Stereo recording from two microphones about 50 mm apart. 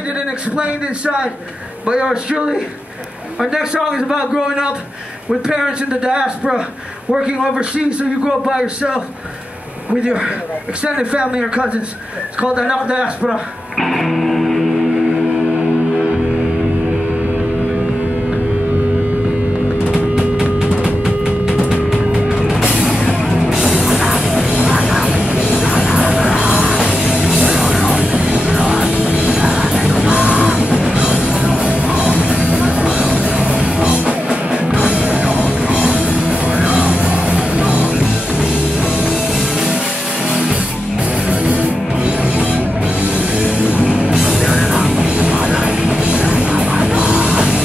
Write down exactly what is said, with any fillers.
And explained inside by yours truly. Our next song is about growing up with parents in the diaspora, working overseas, so you grow up by yourself with your extended family or cousins. It's called Anak Diaspora.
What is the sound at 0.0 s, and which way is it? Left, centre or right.
A man's voice, right.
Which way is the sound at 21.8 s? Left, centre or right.
Centre.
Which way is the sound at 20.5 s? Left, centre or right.
Centre.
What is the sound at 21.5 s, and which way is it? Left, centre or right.
Music, centre.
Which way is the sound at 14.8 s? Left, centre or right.
Centre.